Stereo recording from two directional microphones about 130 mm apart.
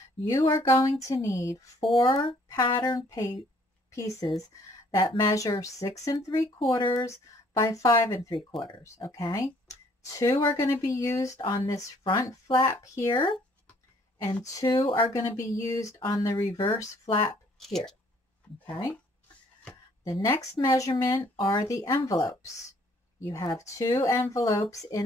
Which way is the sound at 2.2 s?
35° left (ahead or behind).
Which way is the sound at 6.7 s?
35° left (ahead or behind).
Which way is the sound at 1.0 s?
25° left (ahead or behind).